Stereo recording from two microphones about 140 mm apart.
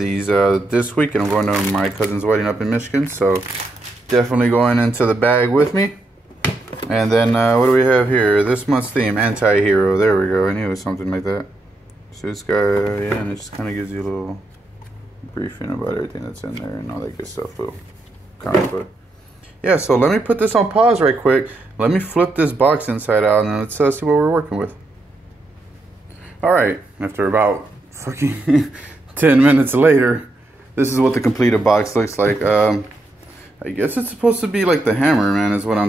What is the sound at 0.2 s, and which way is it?
Speech, 5° left (ahead or behind).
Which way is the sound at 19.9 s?
5° right (ahead or behind).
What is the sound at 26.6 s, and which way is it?
Speech, 15° right (ahead or behind).